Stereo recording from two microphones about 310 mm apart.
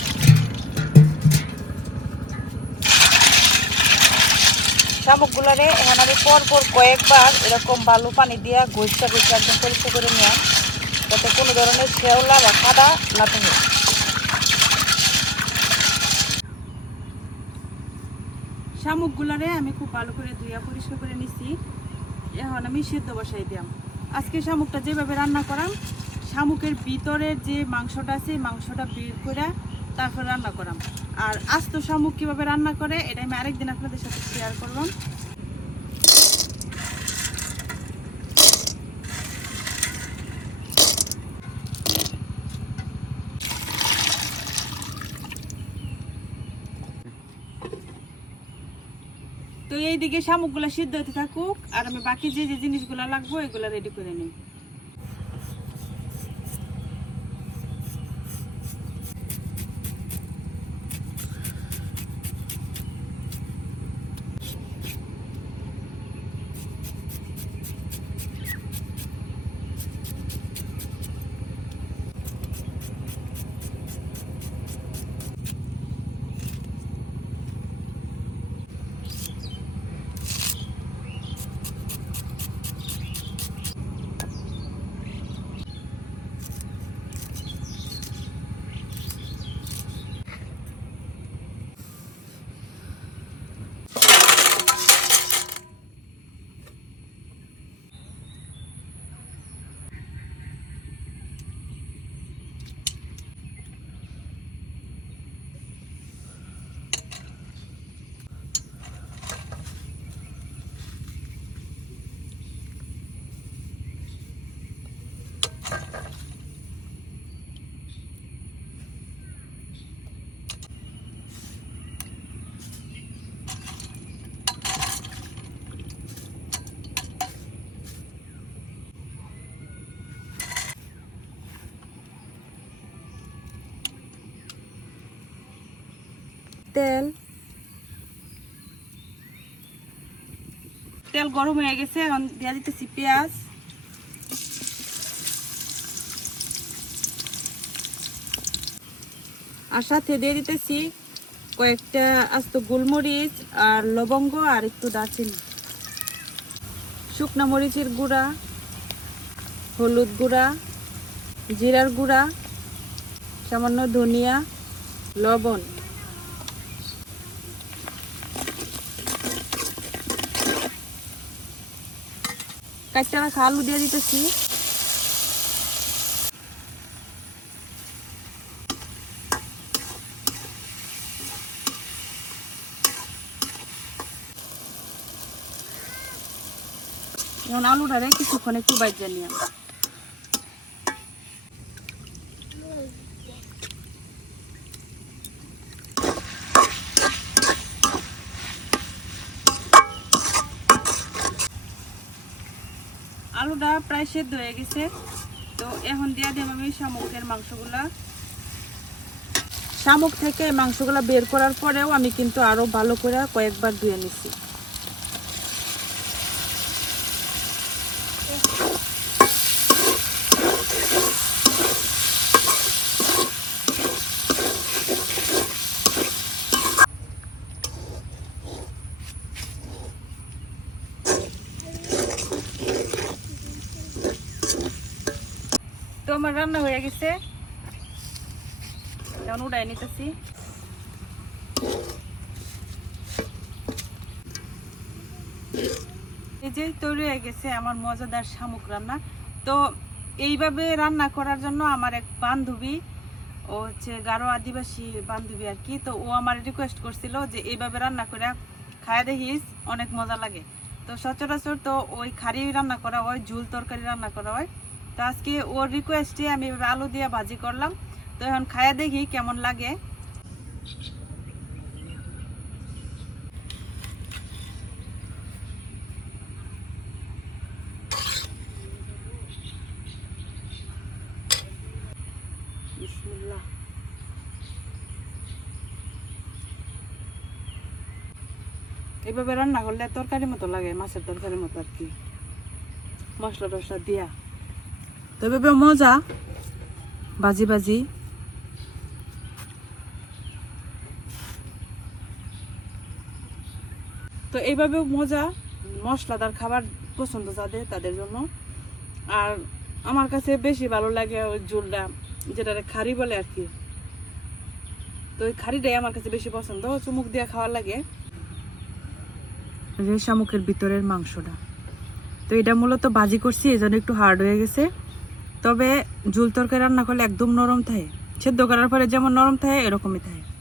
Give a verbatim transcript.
শামুকগুলারে এখন আমি পরপর কয়েকবার এরকম বালু পানি দিয়া ঘষা ঘষা একদম পরিষ্কার করে নিলাম, যাতে কোনো ধরনের শেওলা বা কাদা না থাকে। শামুকগুলারে আমি খুব ভালো করে ধুইয়া পরিষ্কার করে নিছি। এখন আমি সেদ্ধ বসাই দিলাম। আজকে শামুকটা যেভাবে রান্না করাম, শামুকের ভিতরের যে মাংসটা আছে মাংসটা বের করে তারপর রান্না করাম। আর আস্ত শামুক কীভাবে রান্না করে এটা আমি আরেকদিন আপনাদের সাথে শেয়ার করলাম। তো এইদিকে শামুকগুলো সিদ্ধ হতে থাকুক, আর আমি বাকি যে যে জিনিসগুলো লাগবো এগুলো রেডি করে নিই। তেল তেল গরম হয়ে গেছে, এখন দিয়ে দিতেছি পেঁয়াজ, আর সাথে দিয়ে দিতেছি কয়েকটা আস্ত গোলমরিচ আর লবঙ্গ আর একটু দারচিনি, শুকনা মরিচের গুঁড়া, হলুদ গুঁড়া, জিরার গুঁড়া, সামান্য ধনিয়া, লবণ। কাঁচা রাখা আলু দিয়ে দিতেছি, এখন আলুটারে কিছুক্ষণ একটু বাইজা নিলাম। আলুটা প্রায় সেদ্ধ হয়ে গেছে, তো এখন দিয়ে দিলাম আমি শামুকের মাংসগুলা। শামুক থেকে মাংসগুলা বের করার পরেও আমি কিন্তু আরো ভালো করে কয়েকবার ধুয়ে নিছি। তো আমার রান্না হয়ে গেছে, এখন উঠাই নিতেছি। এই যে তৈরি হয়ে গেছে আমার মজাদার শামুক রান্না। তো এইভাবে রান্না করার জন্য আমার এক বান্ধবী, ও হচ্ছে গারো আদিবাসী বান্ধবী আর কি, তো ও আমার রিকোয়েস্ট করছিল যে এইভাবে রান্না করে খায় দেখিস, অনেক মজা লাগে। তো সচরাচর তো ওই খারি রান্না করা হয়, ঝুল তরকারি রান্না করা হয়। তো আজকে ওর রিকোয়েস্টে আমি এভাবে আলু দিয়ে ভাজি করলাম। তো এখন খায়া দেখি কেমন লাগে। বিসমিল্লাহ। এইভাবে রান্না করলে তরকারির মতো লাগে, মাছের তরকারির মতো আর কি, মশলা টসলা দিয়া। তবে মজা, ভাজি ভাজি। তো এইভাবে মজা, মশলাদার খাবার পছন্দ যাদের, তাদের জন্য। আর আমার কাছে বেশি ভালো লাগে ওই ঝোলটা, যেটা খারি বলে আর কি। তো ওই খারিটাই আমার কাছে বেশি পছন্দ, চুমুক দিয়ে খাওয়ার লাগে। শামুকের ভিতরের মাংসটা, তো এটা মূলত ভাজি করছি, এই জন্য একটু হার্ড হয়ে গেছে। তবে ঝোল তরকারি রান্না করলে একদম নরম থাকে, সেদ্ধ করার পরে যেমন নরম থাকে এরকমই থাকে।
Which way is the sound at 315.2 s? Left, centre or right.
Centre.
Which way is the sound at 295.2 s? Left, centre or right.
Centre.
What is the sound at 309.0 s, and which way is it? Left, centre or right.
Speech, centre.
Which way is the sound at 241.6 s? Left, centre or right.
Centre.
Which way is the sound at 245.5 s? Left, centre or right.
Left.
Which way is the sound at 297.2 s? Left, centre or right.
Centre.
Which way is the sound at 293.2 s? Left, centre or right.
Centre.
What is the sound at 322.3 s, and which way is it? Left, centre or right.
Speech, centre.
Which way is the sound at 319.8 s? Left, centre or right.
Centre.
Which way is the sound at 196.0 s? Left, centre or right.
Centre.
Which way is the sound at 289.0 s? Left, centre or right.
Centre.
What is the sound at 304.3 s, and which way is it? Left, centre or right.
Speech, centre.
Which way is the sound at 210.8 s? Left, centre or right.
Centre.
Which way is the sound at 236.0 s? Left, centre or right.
Centre.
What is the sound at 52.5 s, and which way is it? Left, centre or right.
Speech, centre.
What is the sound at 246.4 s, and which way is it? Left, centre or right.
Speech, centre.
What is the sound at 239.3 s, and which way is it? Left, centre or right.
Speech, centre.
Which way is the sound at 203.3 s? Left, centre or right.
Centre.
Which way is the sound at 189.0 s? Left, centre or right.
Centre.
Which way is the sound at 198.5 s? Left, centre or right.
Centre.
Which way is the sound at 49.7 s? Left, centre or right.
Centre.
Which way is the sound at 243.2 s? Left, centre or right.
Centre.